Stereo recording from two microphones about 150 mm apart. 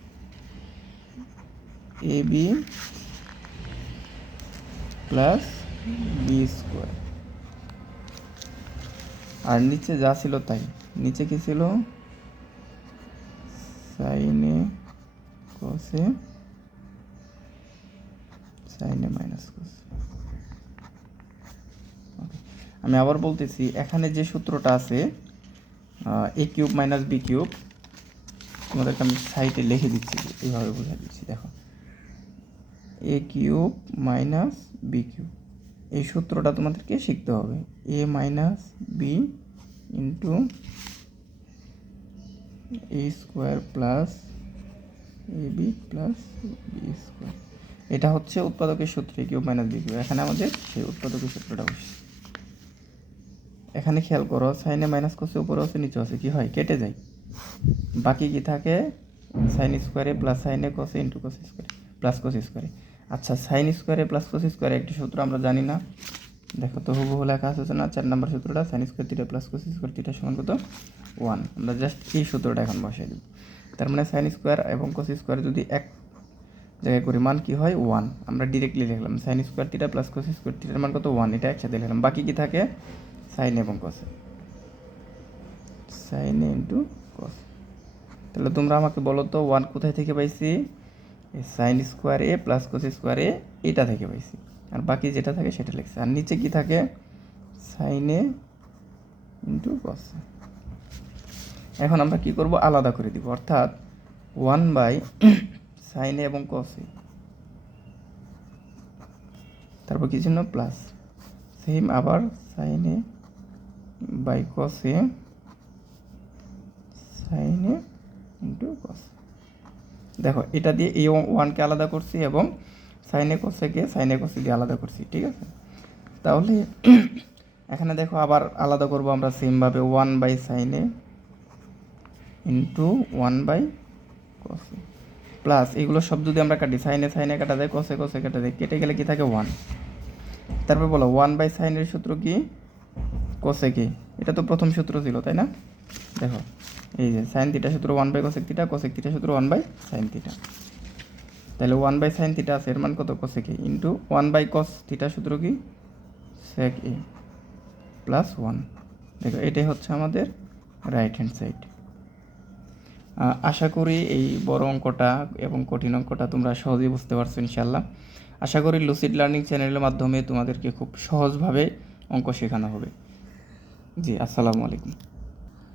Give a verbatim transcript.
A B plus B square. আর নিচে যা ছিল তাই, নিচে কি ছিল সাইন এ কস এ সাইন এ মাইনাস কস। আমি আবার বলতেছি, এখানে যে সূত্রটা আছে এ কিউব মাইনাস বি কিউব, তোমাদেরকে আমি সাইডে লিখে দিচ্ছি, এইভাবে বোঝা দিচ্ছি। দেখো এ কিউব মাইনাস বি কিউব, এই সূত্রটা তোমাদেরকে শিখতে হবে। এ minus B into A square plus A B plus B square, এটা হচ্ছে উৎপাদকের সূত্র এ কিউব মাইনাস বি কিউব। এখানে আমাদের সেই উৎপাদকের সূত্রটা বসে। এখানে খেয়াল করো, সাইনে মাইনাস কোসে উপরে আছে নিচে আছে, কি হয় কেটে যায়, বাকি কি থাকে সাইন স্কোয়ারে প্লাস সাইনে কোসে ইন্টু কোস স্কোয়ারে প্লাস কোস স্কোয়ারে। আচ্ছা সাইন স্কোয়ারে প্লাস কোস স্কোয়ারে একটি সূত্র আমরা জানি না, দেখো তো হুবহু লেখা আছে না, চার নম্বর সূত্রটা sine square theta plus cos square theta সমান কত ওয়ান। আমরা জাস্ট এই সূত্রটা এখন বসাই দেব। তার মানে সাইন স্কোয়ার এবং কোস স্কোয়ার যদি এক জায়গায় করি মান কি হয় ওয়ান, আমরা ডিরেক্টলি লিখলাম sine square theta plus cos square থিটার মান কত ওয়ান, এটা একসাথে লিখলাম। বাকি কি থাকে সাইন এবং কসে, সাইন ইন্টু কস। তাহলে তোমরা আমাকে বলো তো ওয়ান কোথায় থেকে পাইছি, সাইন স্কোয়ার এ প্লাস কোস স্কোয়ার এ এটা থেকে পাইছি, আর বাকি যেটা থাকে সেটা লিখছি। আর নিচে কি থাকে সাইন এ ইন্টু কস। এখন আমরা কি করব আলাদা করে দিব, অর্থাৎ ওয়ান বাই সাইন এ এবং কস এ, তারপর কি জন্য প্লাস সেম আবার sign A by cos A sign A into cos. দেখো এটা দিয়ে এই ওয়ানকে আলাদা করছি এবং সাইন এ কসেকে সাইন এ কসে দিয়ে আলাদা করছি, ঠিক আছে। তাহলে এখানে দেখো আবার আলাদা করব আমরা সেমভাবে, one by sine A into one by cos A plus এগুলো সব যদি আমরা কাটি, সাইনে সাইনে কাটা যায়, কসে কসে কাটা যায়, কেটে গেলে কি থাকে ওয়ান। তারপর বলো ওয়ান বাই সাইনের সূত্র কি কোসে কি, এটা তো প্রথম সূত্র ছিল তাই না। দেখো এই যে সাইন থিটা সূত্র one by cosec theta, cosec theta সূত্র ওয়ান বাই সাইন থিটা। তাহলে ওয়ান বাই সাইন থিটা আছে, এর মান কত cosec A into one by cos theta সূত্র কি সেক এ প্লাস ওয়ান। দেখো এটাই হচ্ছে আমাদের রাইট হ্যান্ড সাইড। আশা করি এই বড় অঙ্কটা এবং কঠিন অঙ্কটা তোমরা সহজেই বুঝতে পারছো ইনশাল্লাহ। আশা করি লুসিড লার্নিং চ্যানেলের মাধ্যমে তোমাদেরকে খুব সহজভাবে অঙ্ক শেখানো হবে। জি আসসালামু আলাইকুম।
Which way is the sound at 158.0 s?
10° right (ahead or behind).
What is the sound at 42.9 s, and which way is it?
Speech, 25° right (ahead or behind).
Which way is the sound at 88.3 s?
20° right (ahead or behind).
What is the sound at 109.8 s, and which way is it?
Speech, 20° right (ahead or behind).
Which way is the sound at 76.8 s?
20° right (ahead or behind).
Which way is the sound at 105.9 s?
15° right (ahead or behind).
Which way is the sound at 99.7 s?
15° right (ahead or behind).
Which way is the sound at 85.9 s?
20° right (ahead or behind).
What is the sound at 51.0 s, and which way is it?
Speech, centre (ahead or behind).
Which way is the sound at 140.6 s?
15° right (ahead or behind).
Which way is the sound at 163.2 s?
15° right (ahead or behind).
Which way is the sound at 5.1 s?
30° right (ahead or behind).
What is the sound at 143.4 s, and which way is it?
Speech, 15° right (ahead or behind).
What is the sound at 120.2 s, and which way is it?
Speech, 15° right (ahead or behind).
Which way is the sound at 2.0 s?
25° right (ahead or behind).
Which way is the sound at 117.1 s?
20° right (ahead or behind).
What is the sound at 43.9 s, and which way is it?
Speech, 25° right (ahead or behind).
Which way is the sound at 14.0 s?
25° right (ahead or behind).